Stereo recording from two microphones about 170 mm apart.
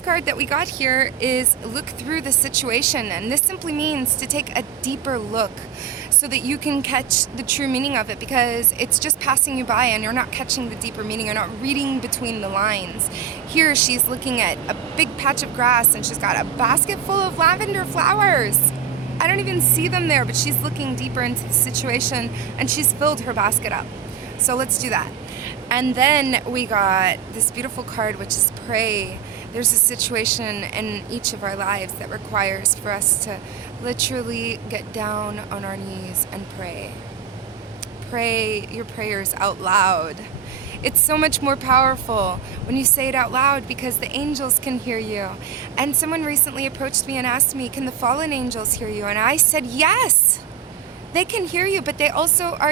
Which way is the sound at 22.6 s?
55° right (ahead or behind).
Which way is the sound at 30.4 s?
20° right (ahead or behind).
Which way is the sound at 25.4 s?
20° right (ahead or behind).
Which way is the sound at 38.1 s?
20° right (ahead or behind).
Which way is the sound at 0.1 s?
20° right (ahead or behind).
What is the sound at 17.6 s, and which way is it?
A woman's voice, 20° right (ahead or behind).